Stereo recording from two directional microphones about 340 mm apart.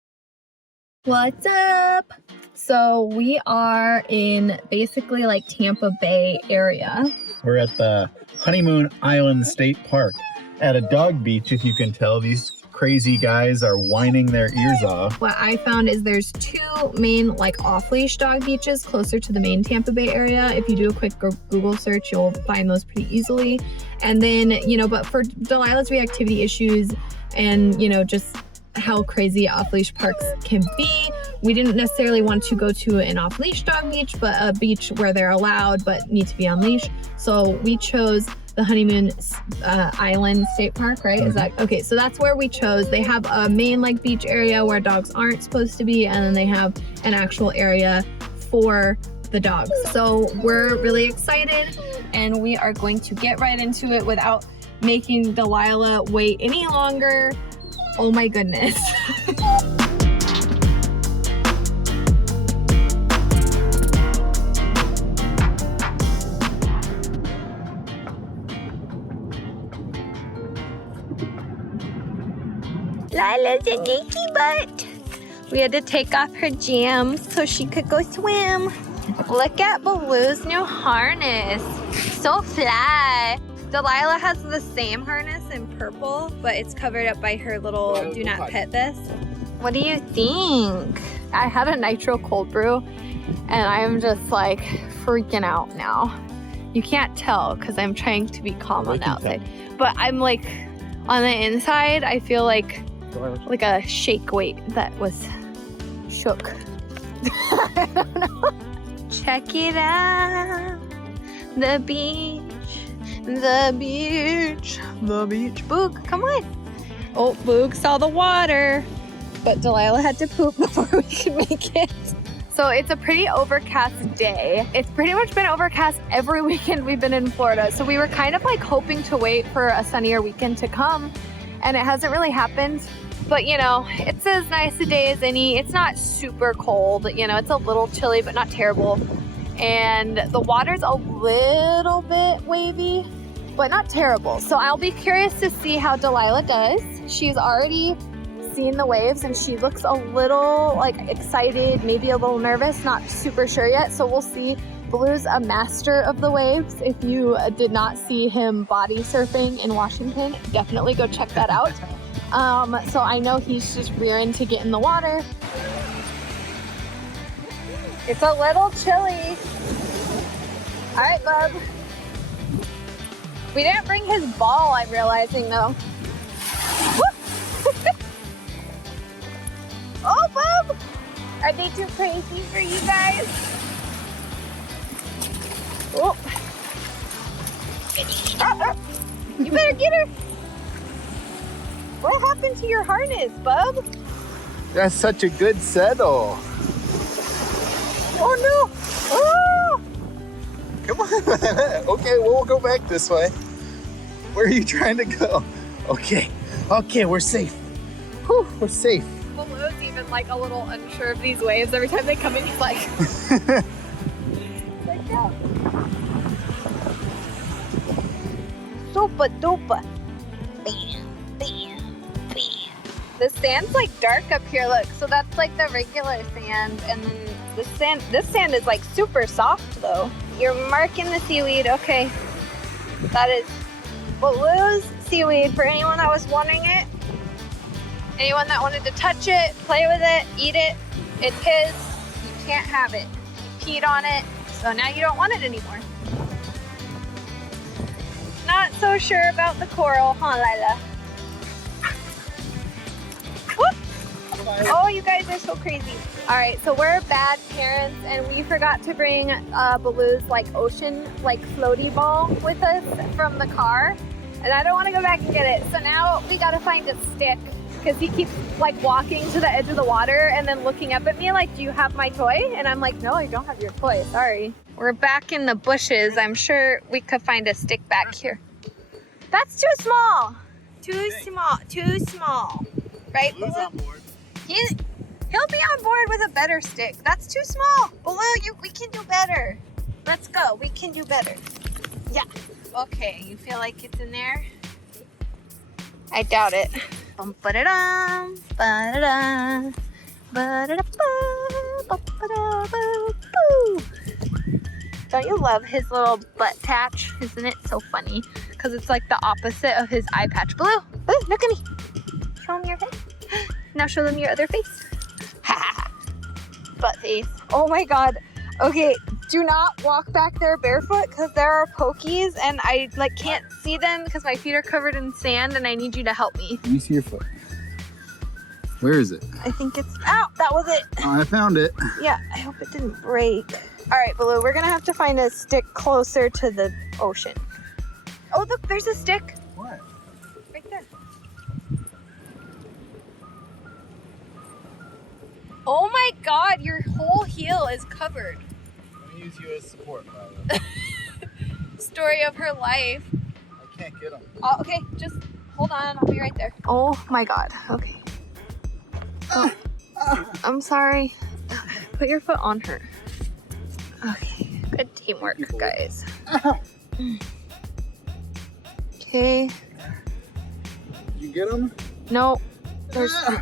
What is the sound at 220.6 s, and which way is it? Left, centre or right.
Music, centre.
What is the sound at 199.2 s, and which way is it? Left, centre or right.
Cat, centre.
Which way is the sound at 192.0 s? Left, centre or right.
Centre.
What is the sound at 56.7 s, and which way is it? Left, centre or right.
Speech, centre.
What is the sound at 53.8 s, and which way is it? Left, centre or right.
Speech, centre.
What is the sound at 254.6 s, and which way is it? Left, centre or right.
Speech, centre.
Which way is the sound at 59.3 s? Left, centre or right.
Centre.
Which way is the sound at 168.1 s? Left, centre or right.
Centre.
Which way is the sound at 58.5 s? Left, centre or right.
Centre.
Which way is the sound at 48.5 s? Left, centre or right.
Right.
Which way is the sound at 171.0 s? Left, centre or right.
Centre.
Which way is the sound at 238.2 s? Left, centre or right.
Centre.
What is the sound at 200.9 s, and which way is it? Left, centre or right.
Speech, centre.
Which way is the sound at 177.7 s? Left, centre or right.
Centre.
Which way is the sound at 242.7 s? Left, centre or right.
Centre.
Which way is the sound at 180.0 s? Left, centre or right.
Centre.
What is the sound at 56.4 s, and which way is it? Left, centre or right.
Speech, centre.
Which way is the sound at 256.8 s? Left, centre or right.
Centre.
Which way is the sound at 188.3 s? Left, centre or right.
Centre.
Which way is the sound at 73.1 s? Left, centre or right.
Centre.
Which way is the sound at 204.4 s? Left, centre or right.
Centre.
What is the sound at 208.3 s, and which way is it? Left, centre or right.
Music, centre.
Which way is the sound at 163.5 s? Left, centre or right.
Centre.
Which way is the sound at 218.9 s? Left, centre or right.
Centre.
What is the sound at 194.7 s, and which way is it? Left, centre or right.
Speech, centre.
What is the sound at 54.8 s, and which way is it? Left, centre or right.
Speech, centre.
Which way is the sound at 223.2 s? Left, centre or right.
Centre.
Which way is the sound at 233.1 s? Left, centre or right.
Centre.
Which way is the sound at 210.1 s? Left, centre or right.
Centre.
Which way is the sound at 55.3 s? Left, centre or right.
Centre.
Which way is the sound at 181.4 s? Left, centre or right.
Centre.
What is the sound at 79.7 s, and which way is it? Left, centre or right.
Speech, centre.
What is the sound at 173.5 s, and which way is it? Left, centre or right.
Speech, centre.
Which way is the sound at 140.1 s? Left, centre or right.
Centre.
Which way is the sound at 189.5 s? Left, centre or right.
Centre.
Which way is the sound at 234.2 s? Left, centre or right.
Centre.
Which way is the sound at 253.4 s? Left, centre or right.
Centre.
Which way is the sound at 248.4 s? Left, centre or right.
Centre.